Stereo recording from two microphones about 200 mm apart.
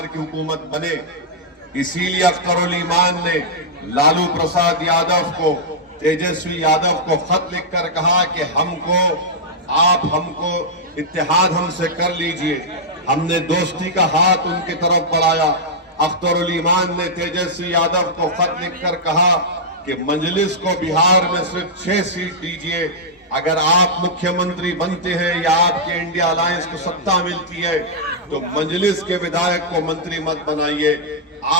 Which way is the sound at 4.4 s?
55° right (ahead or behind).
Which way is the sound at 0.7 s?
45° left (ahead or behind).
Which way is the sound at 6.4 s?
60° right (ahead or behind).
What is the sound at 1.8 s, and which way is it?
A man's voice, 60° right (ahead or behind).